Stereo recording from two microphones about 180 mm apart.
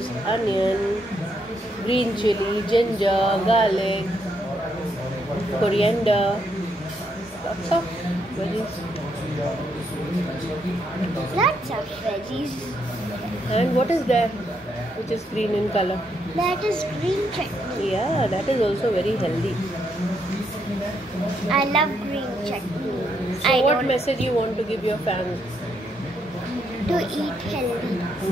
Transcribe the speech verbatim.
onion, green chili, ginger, garlic, coriander, lots of veggies. Lots of veggies. And what is there which is green in color? That is green chutney. Yeah, that is also very healthy. I love green chutney. So I what message you want to give your fans? To eat healthy.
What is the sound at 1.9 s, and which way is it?
Speech, 30° left (ahead or behind).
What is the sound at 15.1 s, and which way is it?
Speech, 35° left (ahead or behind).